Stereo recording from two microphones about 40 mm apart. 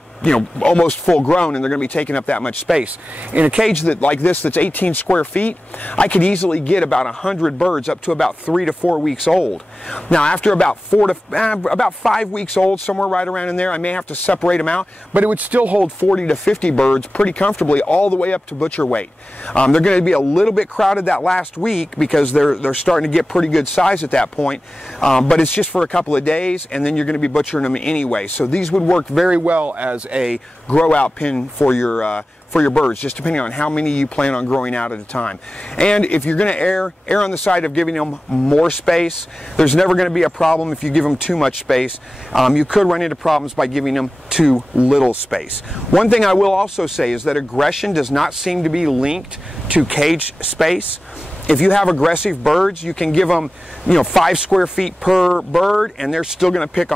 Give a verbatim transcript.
you know, almost full grown, and they're going to be taking up that much space. In a cage that like this that's eighteen square feet, I could easily get about a hundred birds up to about three to four weeks old. Now after about four to uh, about five weeks old, somewhere right around in there, I may have to separate them out, but it would still hold forty to fifty birds pretty comfortably all the way up to butcher weight. Um, they're going to be a little bit crowded that last week because they're they're starting to get pretty good size at that point, um, but it's just for a couple of days, and then you're going to be butchering them anyway. So these would work very well as a grow out pen for your uh, for your birds, just depending on how many you plan on growing out at a time. And if you're going to err err on the side of giving them more space, there's never going to be a problem if you give them too much space. Um, you could run into problems by giving them too little space. One thing I will also say is that aggression does not seem to be linked to cage space. If you have aggressive birds, you can give them, you know, five square feet per bird, and they're still going to pick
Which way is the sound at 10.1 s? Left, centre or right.
Left.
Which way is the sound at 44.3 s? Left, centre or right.
Centre.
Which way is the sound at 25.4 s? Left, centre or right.
Left.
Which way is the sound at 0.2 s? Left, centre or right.
Left.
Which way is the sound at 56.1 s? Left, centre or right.
Centre.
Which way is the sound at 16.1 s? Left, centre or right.
Left.